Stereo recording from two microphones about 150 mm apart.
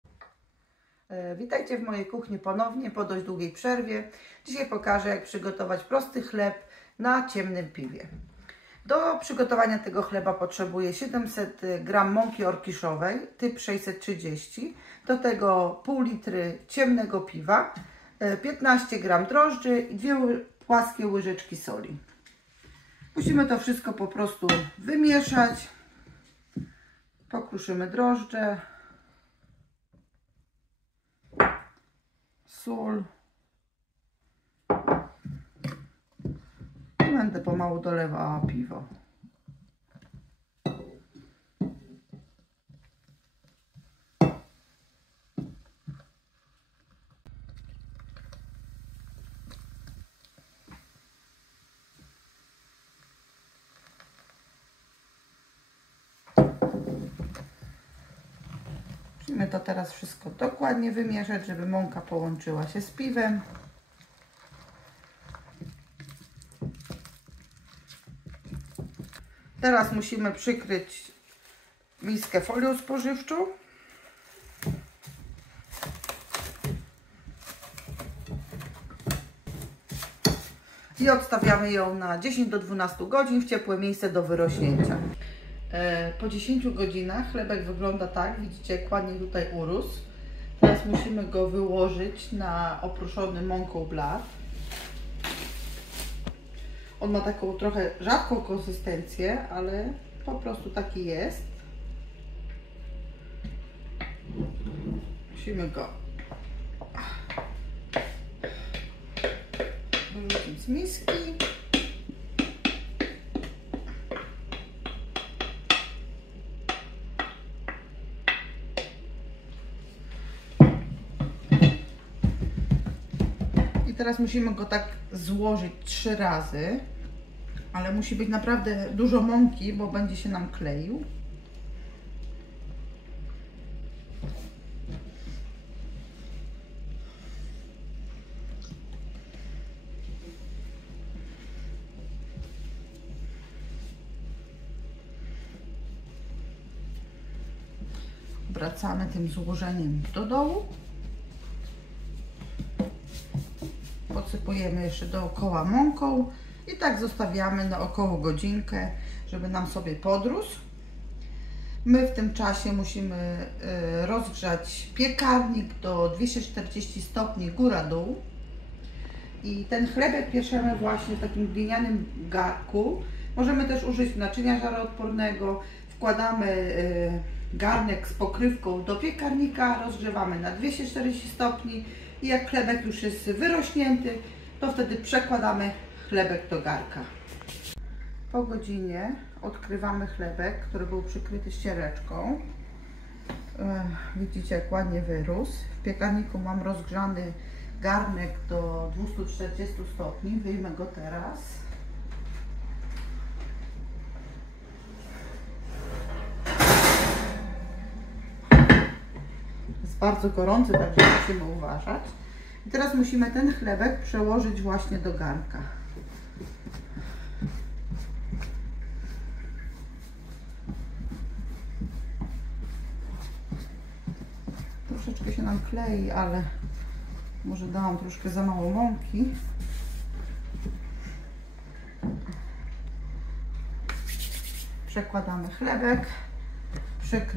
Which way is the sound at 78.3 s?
30° left (ahead or behind).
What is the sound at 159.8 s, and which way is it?
Speech, 15° right (ahead or behind).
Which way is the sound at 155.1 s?
15° right (ahead or behind).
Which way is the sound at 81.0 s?
10° right (ahead or behind).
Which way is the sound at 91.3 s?
15° right (ahead or behind).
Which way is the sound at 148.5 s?
15° right (ahead or behind).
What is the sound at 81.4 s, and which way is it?
Speech, centre (ahead or behind).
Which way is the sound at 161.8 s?
20° right (ahead or behind).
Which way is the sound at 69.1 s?
5° right (ahead or behind).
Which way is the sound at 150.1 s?
10° right (ahead or behind).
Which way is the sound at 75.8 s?
Centre (ahead or behind).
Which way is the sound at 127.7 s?
10° right (ahead or behind).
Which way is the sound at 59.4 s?
Centre (ahead or behind).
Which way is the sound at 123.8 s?
10° right (ahead or behind).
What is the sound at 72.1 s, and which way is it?
Speech, 5° right (ahead or behind).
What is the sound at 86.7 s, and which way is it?
Speech, 25° right (ahead or behind).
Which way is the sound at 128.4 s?
Centre (ahead or behind).